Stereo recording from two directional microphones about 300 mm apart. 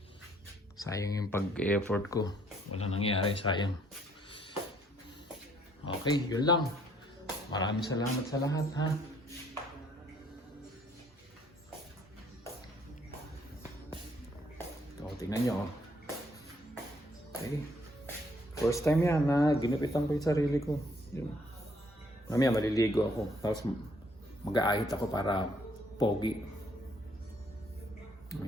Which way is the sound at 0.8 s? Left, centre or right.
Centre.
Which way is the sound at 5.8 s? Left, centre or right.
Centre.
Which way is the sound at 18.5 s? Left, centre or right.
Centre.